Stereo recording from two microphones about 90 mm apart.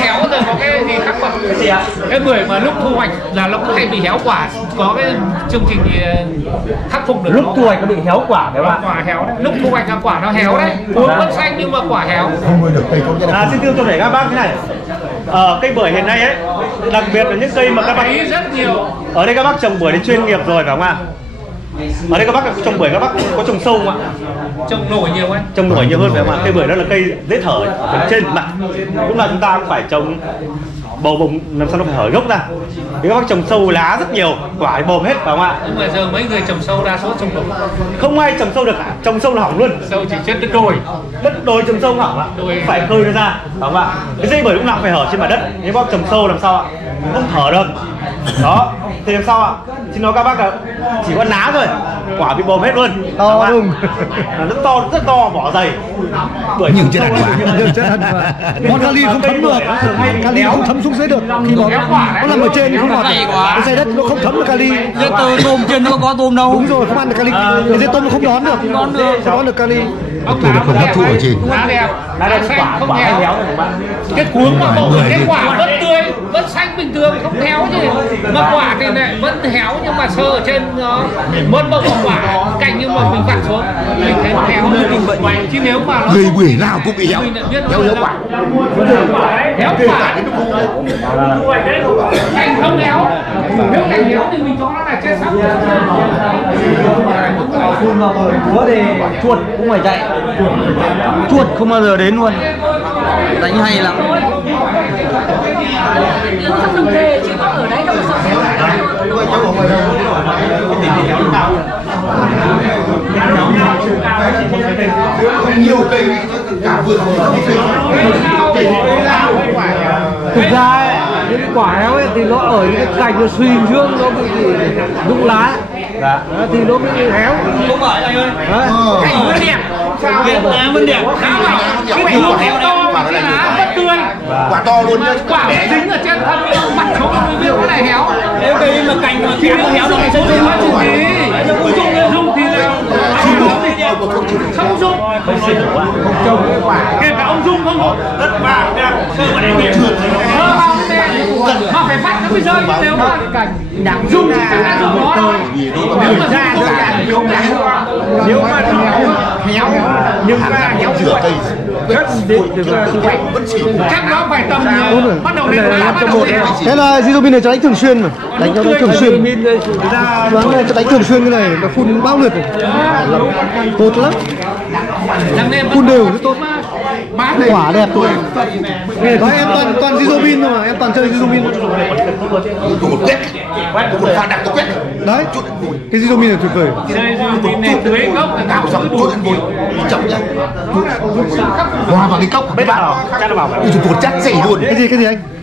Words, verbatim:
héo rồi có cái gì khác không? Cái gì ạ? Cái người mà lúc thu hoạch là nó hay bị héo quả, có cái chương trình gì khắc phục được? Lúc thu hoạch nó bị héo quả đấy bạn. Quả héo đấy. Lúc thu hoạch là quả nó héo đấy. Uống vẫn xanh nhưng mà quả héo. Không nuôi được cây có cái. À, xin tiêu cho để các bác thế này. Ờ, cây bưởi hiện nay ấy, đặc biệt là những cây mà các bác rất nhiều. Ở đây các bác trồng bưởi đến chuyên nghiệp rồi phải không ạ? Ở đây các bác trồng bưởi các bác có trồng sâu không ạ? Trồng nổi nhiều ấy. Trồng nổi nhiều hơn phải không ạ? Cây bưởi đó là cây dễ thở ở trên mặt. Lúc nào chúng ta cũng phải trồng bầu bùng làm sao nó phải hở gốc ra. Thì các bác trồng sâu lá rất nhiều, quả bồm hết phải không ạ? Nhưng mà giờ mấy người trồng sâu đa số trồng nổi. Không ai trồng sâu được cả, trồng sâu là hỏng luôn. Sâu chỉ chết đất đồi. Đất đồi trồng sâu hỏng ạ. Đồi. Phải khơi nó ra, phải không ạ? Cái dây bưởi lúc nào phải hở trên mặt đất. Nếu các bác trồng sâu làm sao ạ? Không thở được. Đó, thì làm sao ạ? Xin nói các bác là chỉ có lá thôi, quả bị bồm hết luôn. To đúng. Rất to, rất to, vỏ dày. Bưởi nhiều chất ăn quả. Nhiều chất ăn quả. Món kali không thấm được. Kali không thấm xuống dưới được. Khi nó nó nằm ở trên không ngọt. Cái dây đất nó không thấm được kali. Dây tôm trên nó có tôm đâu. Đúng rồi, không ăn được kali. Cái dây tôm nó không đón được. Không đón được. Không đón được kali. Hấp thu nó không hấp thu ở trên. Lá đẹp, lá đẹp quả quả héo này bạn. Cái cuống mà bổ cái quả vẫn tươi, vẫn xanh bình thường, không héo chứ. Mà quả thì này vẫn héo nhưng mà sơ ở trên nó vẫn bông quả cạnh nhưng mà mình vặt xuống mình thấy nó héo hơn. Chứ nếu mà người bưởi nào cũng bị héo. Héo héo quả. Héo quả. Cành không héo. Nếu cành héo thì mình cho nó là chết sắp. Phun vào bưởi chúa thì chuột cũng phải chạy. Chuột không bao giờ đến luôn. Đánh hay lắm. Trong đồng nghề chứ không ở đấy đâu sợ. Nhiều cây cả vườn thực ra ấy, những quả héo ấy thì nó ở những cái cành nó suy dương nó bị rụng lá. Dạ. Thì nó bị héo. Không phải anh ơi. Cành vẫn đẹp. Lá vẫn đẹp. Cái này nó héo to, cái lá vẫn tươi. Quả to luôn nhá. Quả dính ở trên thân mặt xuống mới biết cái này héo. Nếu cây mà cành mà kém nó héo nó sẽ rung hết chứ gì. Rung thì là không rung. Không xịn quá. Không trông cái quả. Kể cả ông rung không có. Đất vàng đẹp. Sơ quả này đẹp. Mà phải bắt nó mới rơi nếu mà cành đặng rung thì chắc đã rung nó. Nếu mà ra không đáng. Nếu mà héo nhưng mà héo cây rất chắc nó phải tầm bắt đầu lên lá bắt đầu héo. Thế là Zidopin này cho đánh thường xuyên mà. Đánh cho đánh thường xuyên. Đoán này cho đánh thường xuyên cái này nó phun bao lượt rồi. Tốt lắm. Phun đều rất tốt. Quả đẹp rồi. Đó em toàn toàn Zidopin thôi mà, em toàn chơi Zidopin. Một quét. Một pha đặc quét. Đấy. Cái Zidopin này tuyệt vời. Zidopin này tưới gốc là cạo xong chút ăn bùi. Chậm nhá. Hòa vào cái cốc. Biết bạn nào? Chắc nó bảo. Một chắc gì luôn. Cái gì cái gì anh?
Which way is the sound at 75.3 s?
5° right (ahead or behind).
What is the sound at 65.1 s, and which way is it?
Speech, 5° right (ahead or behind).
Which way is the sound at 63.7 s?
30° right (ahead or behind).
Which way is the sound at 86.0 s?
30° right (ahead or behind).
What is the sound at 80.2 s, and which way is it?
Speech, 5° right (ahead or behind).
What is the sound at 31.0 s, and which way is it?
A man's voice, 10° right (ahead or behind).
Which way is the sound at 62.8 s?
5° right (ahead or behind).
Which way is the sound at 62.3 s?
30° right (ahead or behind).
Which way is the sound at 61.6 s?
15° right (ahead or behind).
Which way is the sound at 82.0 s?
5° right (ahead or behind).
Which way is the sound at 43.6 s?
10° right (ahead or behind).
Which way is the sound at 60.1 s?
25° right (ahead or behind).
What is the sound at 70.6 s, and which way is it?
Speech, 10° right (ahead or behind).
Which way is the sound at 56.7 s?
30° right (ahead or behind).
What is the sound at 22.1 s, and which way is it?
A man's voice, 5° right (ahead or behind).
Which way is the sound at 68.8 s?
5° right (ahead or behind).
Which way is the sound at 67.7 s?
30° right (ahead or behind).